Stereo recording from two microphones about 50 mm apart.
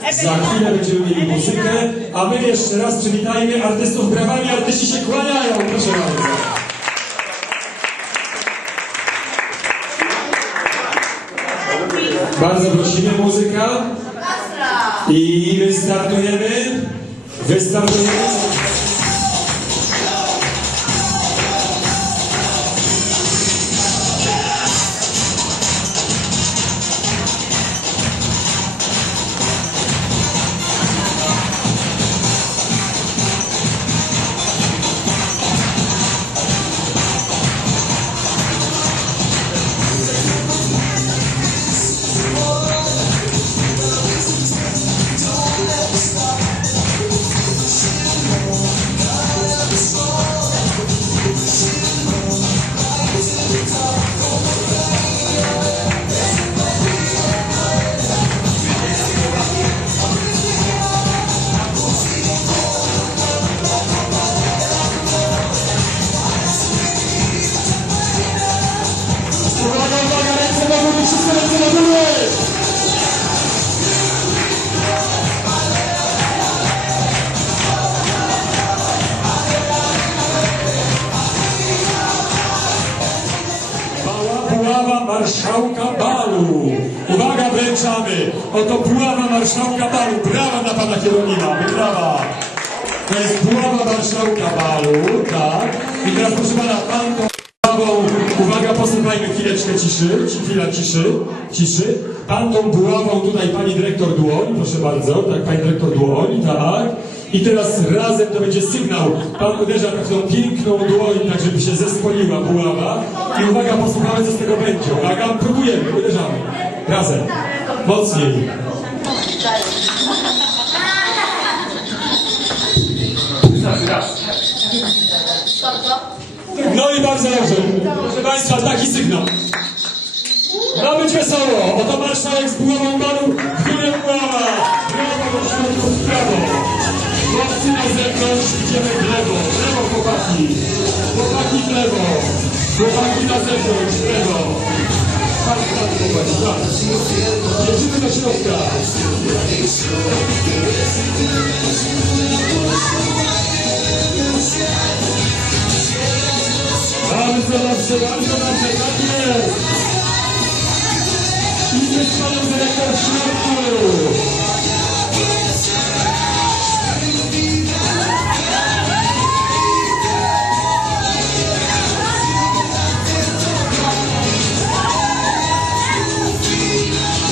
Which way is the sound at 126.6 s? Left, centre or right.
Centre.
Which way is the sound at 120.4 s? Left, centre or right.
Centre.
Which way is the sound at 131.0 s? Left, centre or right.
Centre.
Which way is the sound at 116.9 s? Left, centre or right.
Left.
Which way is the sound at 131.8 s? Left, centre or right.
Centre.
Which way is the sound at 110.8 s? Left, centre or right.
Centre.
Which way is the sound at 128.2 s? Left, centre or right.
Centre.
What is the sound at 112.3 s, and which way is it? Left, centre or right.
A woman's voice, centre.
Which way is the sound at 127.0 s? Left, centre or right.
Centre.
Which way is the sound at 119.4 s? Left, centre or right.
Centre.